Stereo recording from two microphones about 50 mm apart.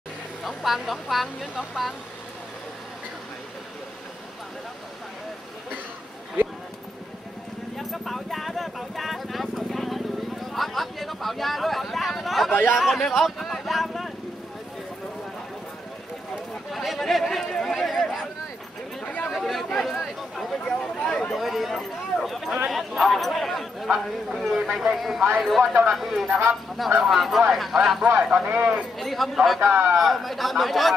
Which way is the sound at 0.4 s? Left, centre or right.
Centre.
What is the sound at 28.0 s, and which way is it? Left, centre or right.
Speech, right.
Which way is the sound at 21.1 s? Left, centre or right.
Centre.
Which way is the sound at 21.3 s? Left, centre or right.
Centre.